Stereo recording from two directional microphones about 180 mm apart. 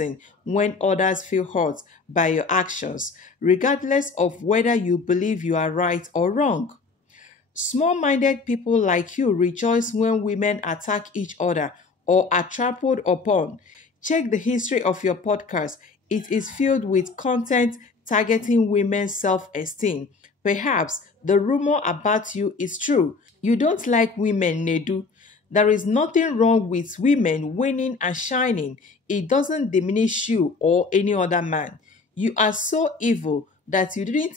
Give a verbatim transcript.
when others feel hurt by your actions, regardless of whether you believe you are right or wrong. Small-minded people like you rejoice when women attack each other or are trampled upon. Check the history of your podcast. It is filled with content targeting women's self-esteem. Perhaps the rumor about you is true. You don't like women, Nedu. There is nothing wrong with women winning and shining. It doesn't diminish you or any other man. You are so evil that you didn't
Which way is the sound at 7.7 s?
40° left (ahead or behind).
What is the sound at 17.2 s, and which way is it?
Speech, 45° left (ahead or behind).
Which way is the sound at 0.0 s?
45° left (ahead or behind).